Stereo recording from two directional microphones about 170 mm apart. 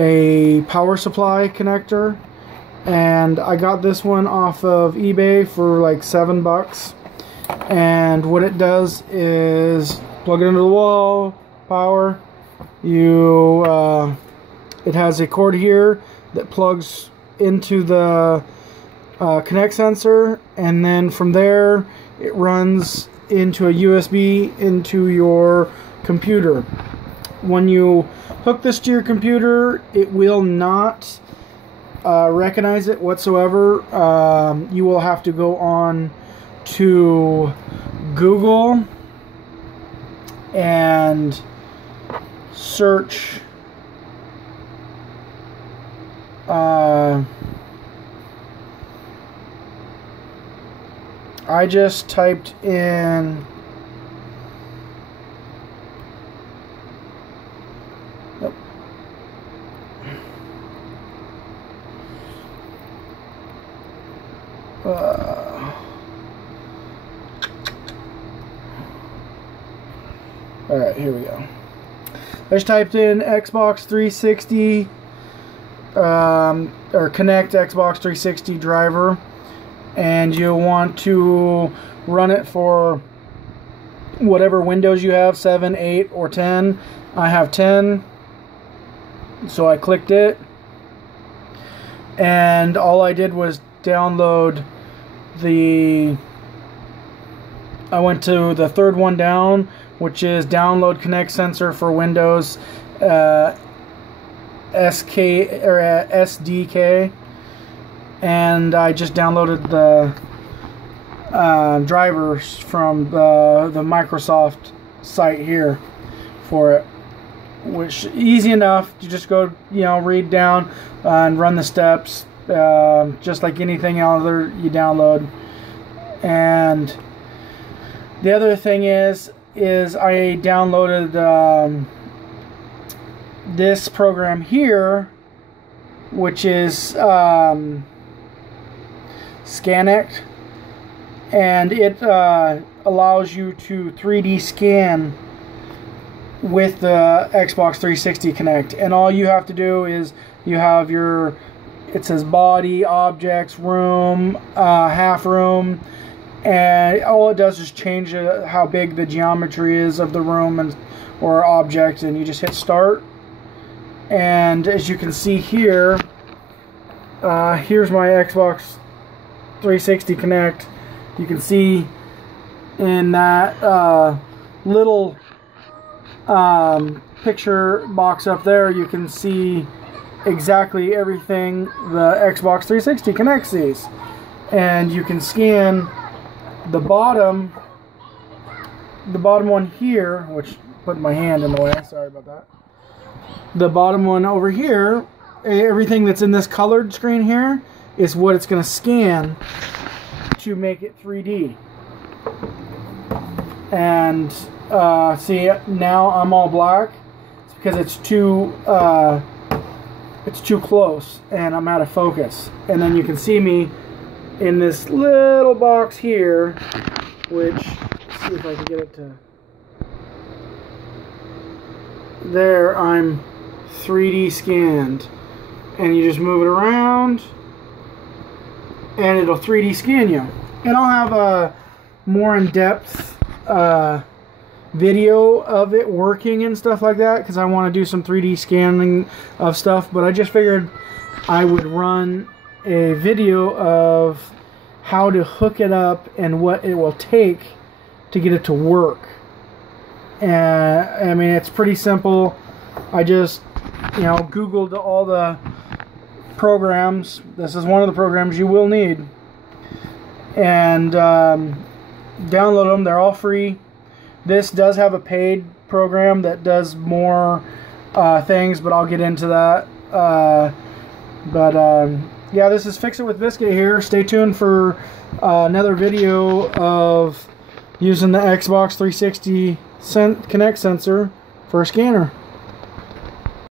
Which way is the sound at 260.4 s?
15° left (ahead or behind).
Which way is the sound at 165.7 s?
20° left (ahead or behind).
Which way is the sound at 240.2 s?
35° right (ahead or behind).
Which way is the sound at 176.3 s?
20° left (ahead or behind).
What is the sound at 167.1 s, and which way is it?
Speech, 20° left (ahead or behind).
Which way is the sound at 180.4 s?
20° left (ahead or behind).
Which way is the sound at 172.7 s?
25° left (ahead or behind).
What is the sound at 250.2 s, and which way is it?
Speech, 35° left (ahead or behind).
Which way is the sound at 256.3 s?
15° left (ahead or behind).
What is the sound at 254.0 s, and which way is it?
Speech, 15° left (ahead or behind).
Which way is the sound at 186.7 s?
20° left (ahead or behind).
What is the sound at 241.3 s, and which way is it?
Speech, 20° left (ahead or behind).